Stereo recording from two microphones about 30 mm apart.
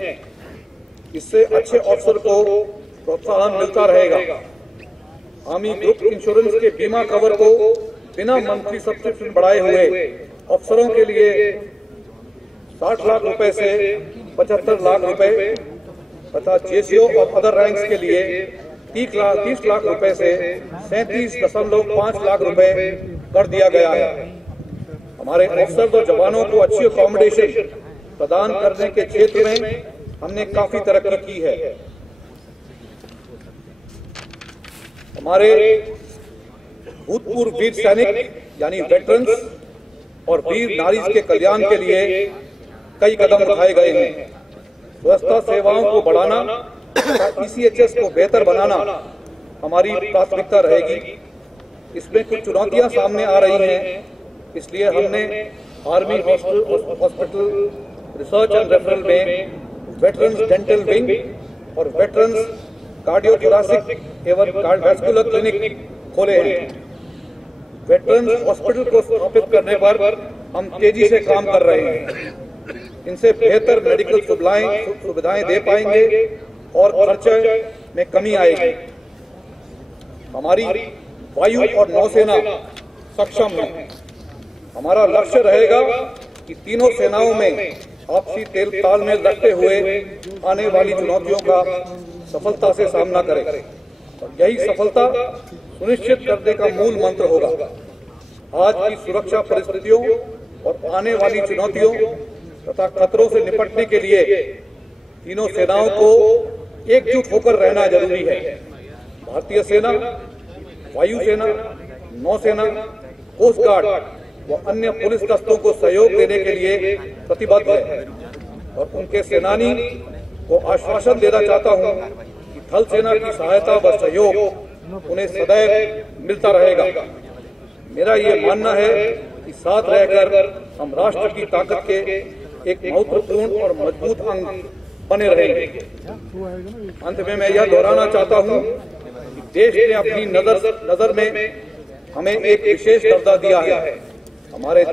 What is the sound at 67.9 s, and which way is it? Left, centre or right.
A man's voice, centre.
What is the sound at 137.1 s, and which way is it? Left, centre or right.
A man's voice, centre.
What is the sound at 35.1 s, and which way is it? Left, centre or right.
A man's voice, centre.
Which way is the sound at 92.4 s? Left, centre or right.
Centre.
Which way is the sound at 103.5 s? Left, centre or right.
Centre.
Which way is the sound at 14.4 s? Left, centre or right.
Centre.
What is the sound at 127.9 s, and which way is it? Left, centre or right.
A man's voice, centre.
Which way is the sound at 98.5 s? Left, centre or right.
Centre.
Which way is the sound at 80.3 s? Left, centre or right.
Centre.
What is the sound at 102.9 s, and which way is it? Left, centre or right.
A man's voice, centre.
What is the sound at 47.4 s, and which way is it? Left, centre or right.
A man's voice, centre.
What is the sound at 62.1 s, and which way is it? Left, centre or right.
A man's voice, centre.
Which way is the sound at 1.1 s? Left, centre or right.
Centre.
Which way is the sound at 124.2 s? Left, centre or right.
Centre.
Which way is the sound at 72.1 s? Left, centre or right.
Centre.